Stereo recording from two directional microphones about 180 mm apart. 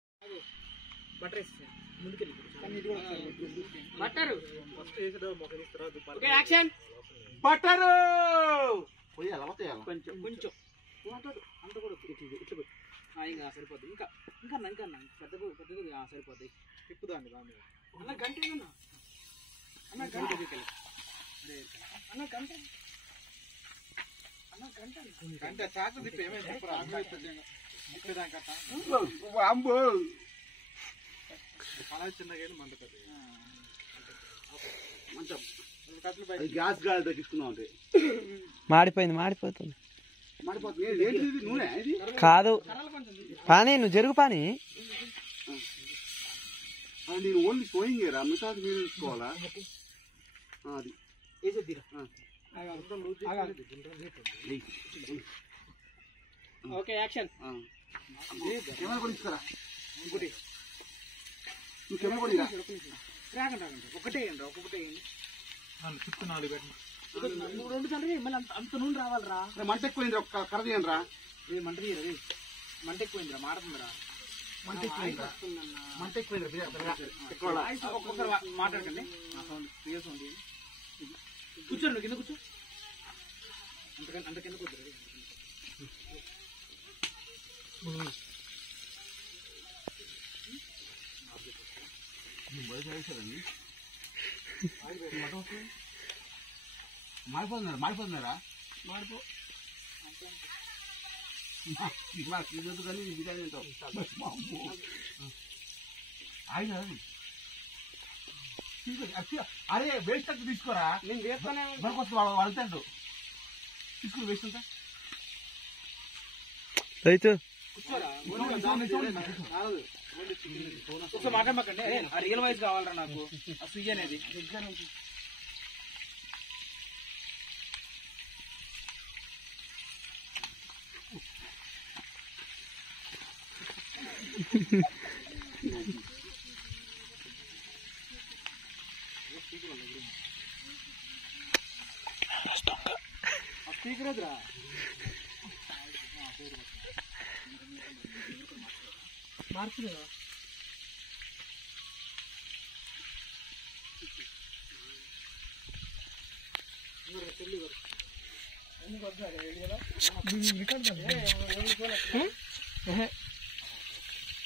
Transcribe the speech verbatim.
butter ముందుకెళ్ళి butter first వేసేదో మొక్కని తర్వాత ఓకే యాక్షన్ బటర్ పోయాలా మొత్తం కొంచెం కొంచెం మాట్లాడు అంత కూడా ఇట్లా ఇట్లా ఇంకా సరిపోద్ది ఇంకా ఇంకా ఇంకా పెద్దగా పెద్దగా సరిపోద్ది తిప్పుదాండి దాన్ని అన్న గంట ఏదన్నా అన్న గంట అన్న గంట అన్న గంట గంట చాకు తిప్పి ఏమైనా చెప్పరా తిప్పేదాం కట్ట అంబో అలా చిన్నగా మంట పెద్ద మంచం గ్యాస్ గాలి తగ్గించుకున్నాం అంటే మాడిపోయింది మాడిపోతుంది కాదు పానీ నువ్వు జరుగు పానీ నేను ఓన్లీ పోయింగ్ మిగతా మీరు తీసుకోవాలా అది ఓకే యాక్షన్ కెమెరా కూడా ఇస్తారా ఇంకోటి నువ్వు కెమెరా కూడా రాగండి రాగండి ఒకటే అండి ఒక్కొక్కటే చెప్తున్నాడు రెండు తండ్రి మళ్ళీ అంత నూనె రావాలరా మంట ఎక్కువైంది ఒక కర్ర తీయండి రా మంట తీయరు మంట ఎక్కువైందిరా మాడుతుందిరా మంట ఎక్కువైందిరా మంట ఎక్కువైందిరా ఒక్కొక్కరు మాట్లాడకండి క్లియర్ సౌండ్ కూర్చోండి కింద కూర్చో అంతకంటే అంత కింద కూర్చోరు మారిపోతున్నారా మారిపోతున్నారా మారిపో కానీ బిర్యానీ ఆయన అరే వేస్ట్ అంతా తీసుకోరా నేను వేస్తానే వరకు వెళ్తాడు తీసుకుని వేస్ట్ అంతా రైతు మాట్లాడకండి రియల్ వాయిస్ కావాలరా నాకు ఆ స్విచ్ అనేది స్పీకర్ ఎదురా మార్చులేదా ఎందుకు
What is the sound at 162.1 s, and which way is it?
Speech, 50° left (ahead or behind).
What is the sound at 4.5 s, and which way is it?
Speech, 25° left (ahead or behind).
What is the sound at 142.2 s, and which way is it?
Whispering, 45° left (ahead or behind).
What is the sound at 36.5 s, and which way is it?
Speech, 10° left (ahead or behind).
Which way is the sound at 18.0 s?
5° left (ahead or behind).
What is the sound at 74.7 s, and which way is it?
Speech, 5° left (ahead or behind).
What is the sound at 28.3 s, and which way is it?
Speech, 10° left (ahead or behind).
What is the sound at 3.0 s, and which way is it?
Speech, 25° left (ahead or behind).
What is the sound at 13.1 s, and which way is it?
Speech, 40° left (ahead or behind).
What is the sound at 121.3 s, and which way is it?
Speech, 45° left (ahead or behind).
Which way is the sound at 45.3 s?
10° left (ahead or behind).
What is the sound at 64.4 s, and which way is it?
Speech, 35° left (ahead or behind).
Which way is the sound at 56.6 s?
35° left (ahead or behind).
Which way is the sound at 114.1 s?
10° left (ahead or behind).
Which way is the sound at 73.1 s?
25° left (ahead or behind).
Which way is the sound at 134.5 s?
10° left (ahead or behind).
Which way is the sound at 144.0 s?
35° left (ahead or behind).